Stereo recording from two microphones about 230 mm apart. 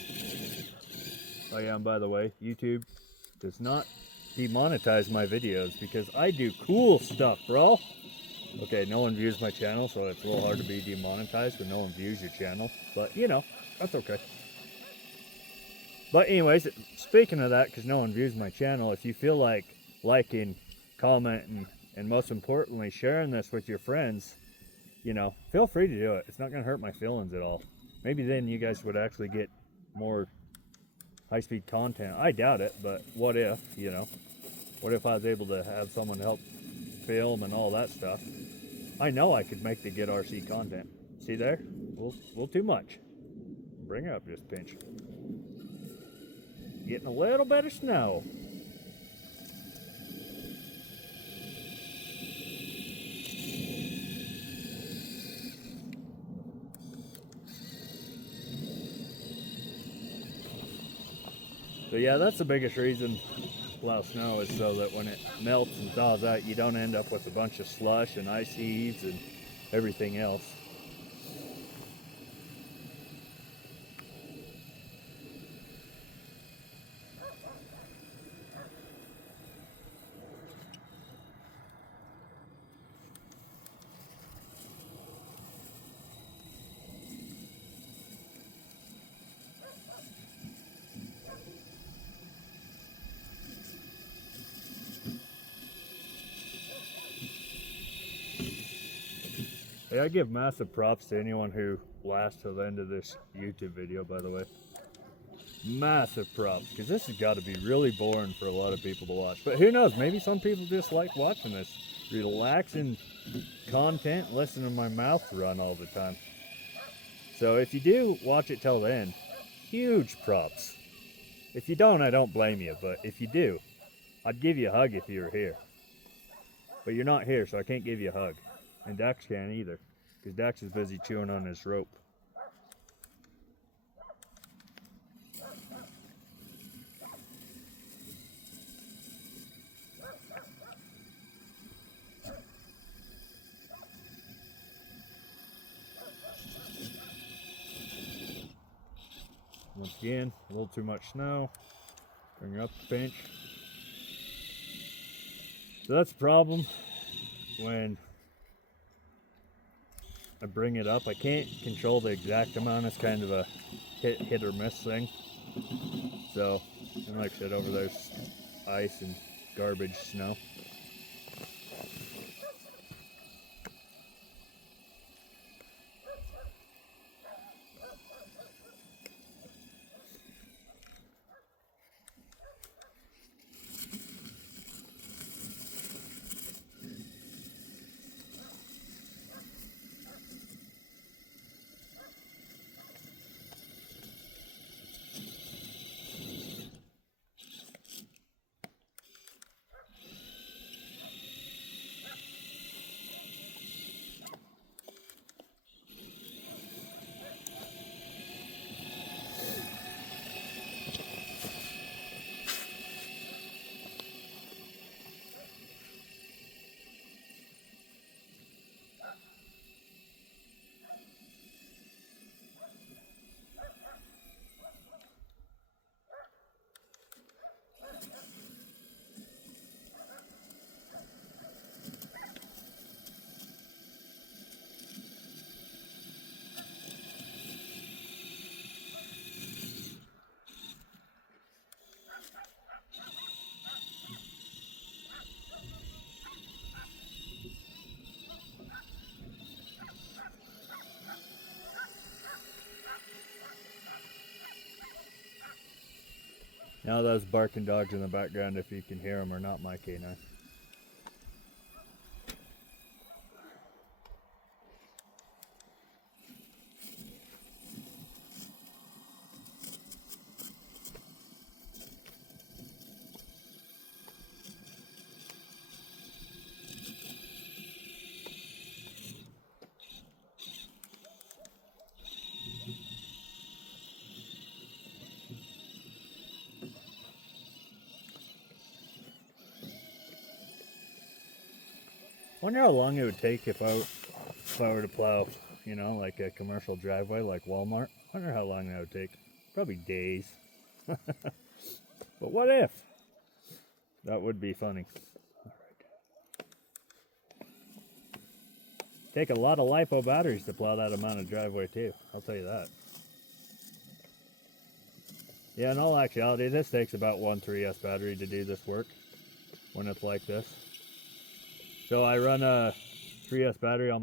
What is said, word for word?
Oh yeah, and by the way, YouTube does not demonetize my videos because I do cool stuff, bro. Okay, no one views my channel, so it's a little hard to be demonetized when no one views your channel. But, you know, that's okay. But anyways, speaking of that, because no one views my channel, if you feel like liking, commenting, and most importantly, sharing this with your friends, you know, feel free to do it. It's not going to hurt my feelings at all. Maybe then you guys would actually get more high-speed content. I doubt it, but what if, you know? What if I was able to have someone help film and all that stuff? I know I could make the good R C content. See there? A little, little too much. Bring it up just a pinch. Getting a little bit of snow. So yeah, that's the biggest reason to plow snow, is so that when it melts and thaws out, you don't end up with a bunch of slush and ice heaves and everything else. Hey, I give massive props to anyone who lasts till the end of this YouTube video, by the way. Massive props, because this has got to be really boring for a lot of people to watch. But who knows, maybe some people just like watching this relaxing content, listening to my mouth run all the time. So if you do watch it till the end, huge props. If you don't, I don't blame you, but if you do, I'd give you a hug if you were here. But you're not here, so I can't give you a hug. And Dax can't either, because Dax is busy chewing on his rope. Once again, a little too much snow. Bring her up the pinch. So that's the problem when I bring it up. I can't control the exact amount. It's kind of a hit, hit or miss thing. So, and like I said, over there's ice and garbage snow. Now those barking dogs in the background, if you can hear them, are not my canine. I wonder how long it would take if I, if I were to plow, you know, like a commercial driveway like Walmart. I wonder how long that would take. Probably days. But what if? That would be funny. All right. Take a lot of LiPo batteries to plow that amount of driveway too. I'll tell you that. Yeah, in all actuality, this takes about one three S battery to do this work when it's like this. So I run a three S battery on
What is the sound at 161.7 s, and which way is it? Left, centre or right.
Speech, left.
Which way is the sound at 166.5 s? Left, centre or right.
Centre.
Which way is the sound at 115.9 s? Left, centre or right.
Left.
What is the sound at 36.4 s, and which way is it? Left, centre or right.
Vehicle, centre.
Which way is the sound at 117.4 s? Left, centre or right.
Left.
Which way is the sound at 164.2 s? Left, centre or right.
Left.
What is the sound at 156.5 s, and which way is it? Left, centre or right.
Mechanisms, left.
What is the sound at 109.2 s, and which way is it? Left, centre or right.
Speech, left.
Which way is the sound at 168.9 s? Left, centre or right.
Centre.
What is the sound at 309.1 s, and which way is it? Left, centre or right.
Speech, left.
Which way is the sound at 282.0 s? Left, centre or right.
Left.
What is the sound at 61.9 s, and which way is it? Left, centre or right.
Speech, left.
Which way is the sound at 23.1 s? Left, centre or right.
Left.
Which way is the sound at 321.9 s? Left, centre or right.
Left.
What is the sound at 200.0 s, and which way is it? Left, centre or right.
Dog, left.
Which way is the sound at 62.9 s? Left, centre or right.
Left.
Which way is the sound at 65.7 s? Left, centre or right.
Left.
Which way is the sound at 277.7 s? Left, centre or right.
Left.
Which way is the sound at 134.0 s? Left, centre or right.
Right.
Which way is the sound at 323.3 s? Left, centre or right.
Left.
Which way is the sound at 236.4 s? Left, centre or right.
Centre.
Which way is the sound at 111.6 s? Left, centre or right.
Left.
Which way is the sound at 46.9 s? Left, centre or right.
Left.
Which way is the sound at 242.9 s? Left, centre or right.
Left.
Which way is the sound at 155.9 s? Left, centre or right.
Left.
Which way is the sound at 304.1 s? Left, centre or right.
Left.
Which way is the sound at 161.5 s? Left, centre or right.
Left.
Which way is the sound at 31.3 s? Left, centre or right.
Left.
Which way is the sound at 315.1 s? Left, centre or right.
Centre.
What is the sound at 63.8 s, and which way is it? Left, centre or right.
Speech, left.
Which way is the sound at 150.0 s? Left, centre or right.
Left.